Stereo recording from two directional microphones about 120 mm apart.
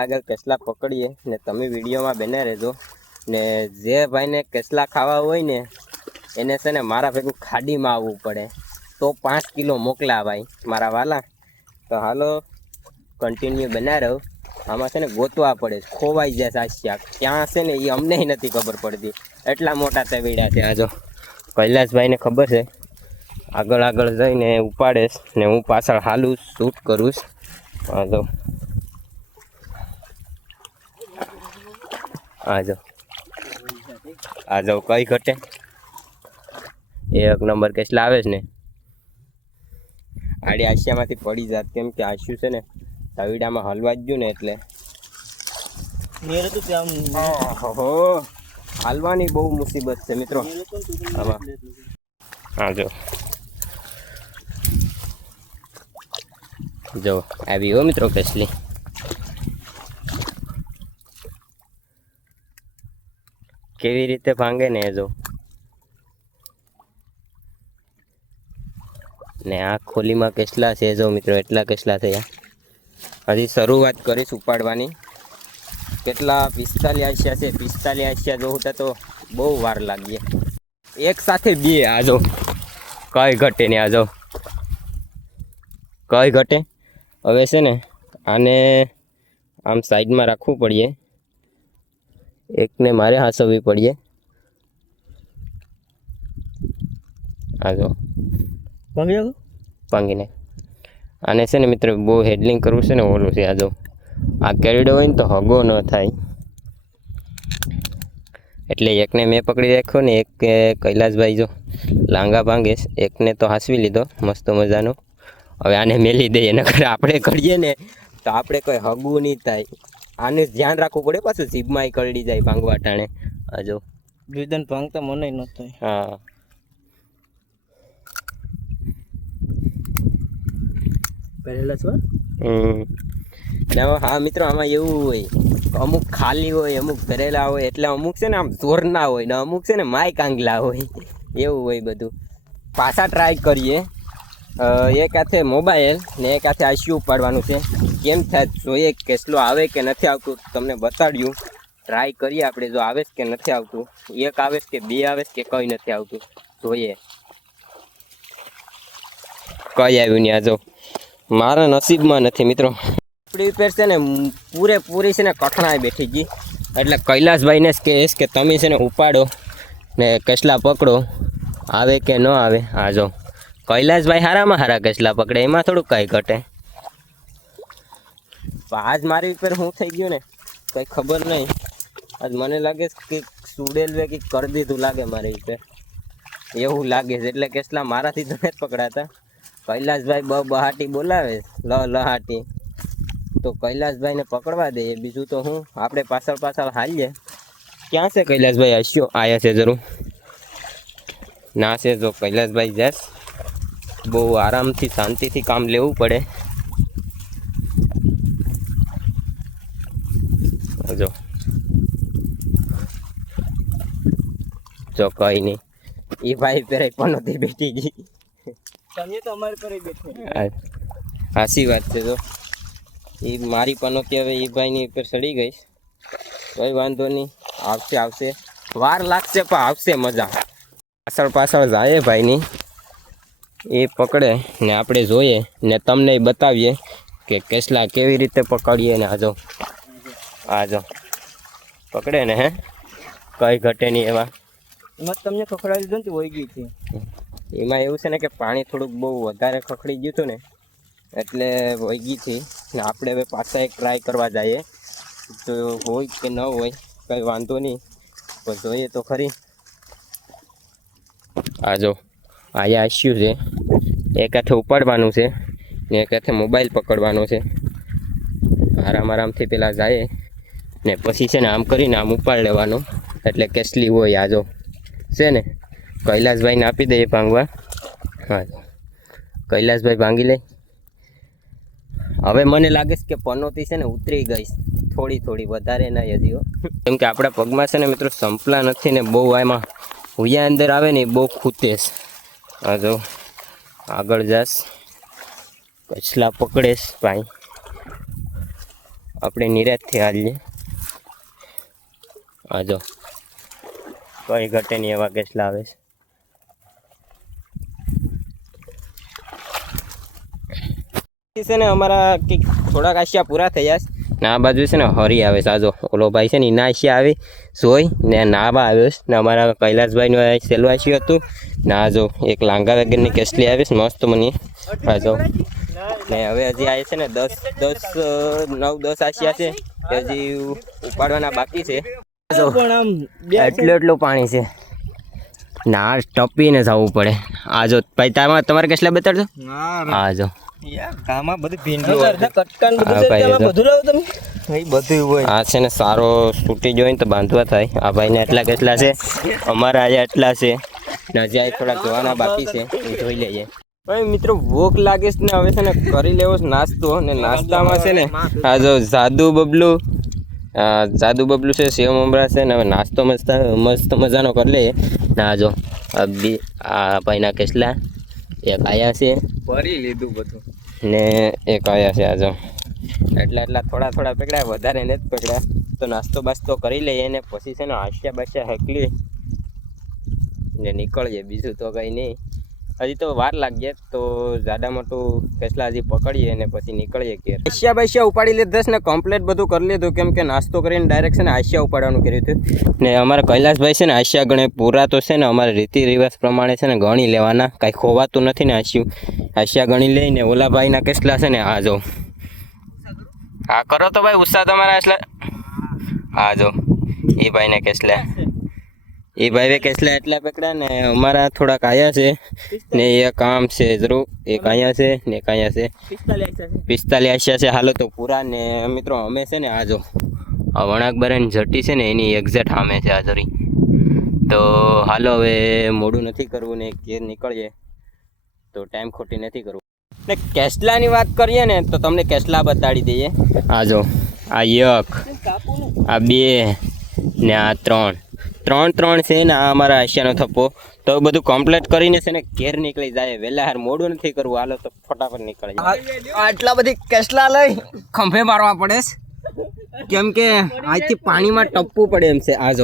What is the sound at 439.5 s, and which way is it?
Speech, 15° right (ahead or behind).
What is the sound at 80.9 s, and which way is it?
Speech, 20° left (ahead or behind).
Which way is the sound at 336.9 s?
Centre (ahead or behind).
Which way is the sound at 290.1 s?
25° right (ahead or behind).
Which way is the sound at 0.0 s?
25° left (ahead or behind).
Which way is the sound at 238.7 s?
40° right (ahead or behind).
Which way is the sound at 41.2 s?
55° left (ahead or behind).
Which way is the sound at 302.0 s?
45° right (ahead or behind).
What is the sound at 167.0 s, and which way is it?
Speech, 5° right (ahead or behind).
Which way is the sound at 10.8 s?
25° left (ahead or behind).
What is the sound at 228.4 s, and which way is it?
Pour, 15° left (ahead or behind).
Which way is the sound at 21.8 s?
10° left (ahead or behind).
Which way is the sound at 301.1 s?
80° right.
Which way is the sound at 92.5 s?
25° left (ahead or behind).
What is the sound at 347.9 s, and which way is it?
Speech, 20° left (ahead or behind).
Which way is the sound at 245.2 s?
15° left (ahead or behind).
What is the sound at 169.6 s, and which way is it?
Speech, 30° right (ahead or behind).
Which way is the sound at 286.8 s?
Centre (ahead or behind).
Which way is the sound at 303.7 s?
30° left (ahead or behind).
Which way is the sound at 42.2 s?
25° left (ahead or behind).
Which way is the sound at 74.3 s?
20° left (ahead or behind).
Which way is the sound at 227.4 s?
60° left (ahead or behind).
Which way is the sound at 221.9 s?
40° left (ahead or behind).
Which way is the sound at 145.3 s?
45° left (ahead or behind).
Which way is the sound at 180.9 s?
45° left (ahead or behind).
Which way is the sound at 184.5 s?
30° left (ahead or behind).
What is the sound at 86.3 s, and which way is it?
Speech, 40° left (ahead or behind).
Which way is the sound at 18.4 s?
25° left (ahead or behind).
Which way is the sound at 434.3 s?
10° right (ahead or behind).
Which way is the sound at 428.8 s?
5° left (ahead or behind).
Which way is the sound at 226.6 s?
50° left (ahead or behind).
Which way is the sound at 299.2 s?
20° right (ahead or behind).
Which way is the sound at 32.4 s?
15° left (ahead or behind).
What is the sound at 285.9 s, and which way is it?
Speech, 15° left (ahead or behind).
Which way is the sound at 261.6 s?
60° left (ahead or behind).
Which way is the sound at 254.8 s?
25° left (ahead or behind).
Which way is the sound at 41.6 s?
45° left (ahead or behind).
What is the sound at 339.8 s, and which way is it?
Speech, 10° right (ahead or behind).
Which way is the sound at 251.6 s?
40° left (ahead or behind).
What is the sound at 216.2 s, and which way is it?
Speech, 20° left (ahead or behind).